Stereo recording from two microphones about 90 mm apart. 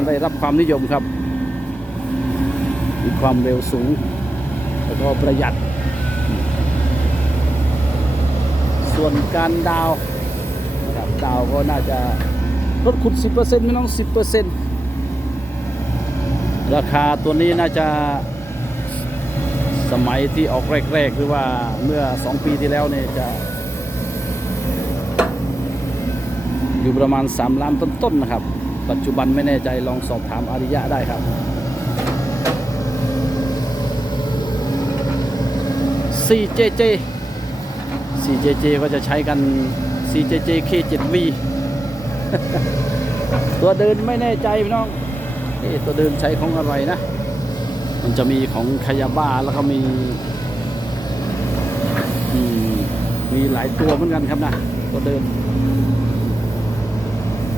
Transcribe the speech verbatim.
ได้รับความนิยมครับมีความเร็วสูงแล้วก็ประหยัดส่วนการดาวนะครับดาวก็น่าจะลดขุด สิบเปอร์เซ็นต์ ไม่ต้อง สิบเปอร์เซ็นต์ ราคาตัวนี้น่าจะสมัยที่ออกแรกๆหรือว่าเมื่อสองปีที่แล้วเนี่ยจะอยู่ประมาณสามล้านต้นๆนะครับปัจจุบันไม่แน่ใจลองสอบถามอาริยะได้ครับซี เจ เจ ซี เจ เจ ก็จะใช้กัน ซี เจ เจ เค เจ็ด วี ตัวเดินไม่แน่ใจพี่น้องเอ๊ะตัวเดินใช้ของอะไรนะมันจะมีของคายาบ้าแล้วก็มีมีหลายตัวเหมือนกันครับนะตัวเดิน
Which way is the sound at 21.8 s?
30° left (ahead or behind).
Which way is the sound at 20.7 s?
10° left (ahead or behind).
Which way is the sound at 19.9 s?
15° left (ahead or behind).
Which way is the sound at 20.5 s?
25° left (ahead or behind).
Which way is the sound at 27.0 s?
10° left (ahead or behind).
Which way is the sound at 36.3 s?
5° left (ahead or behind).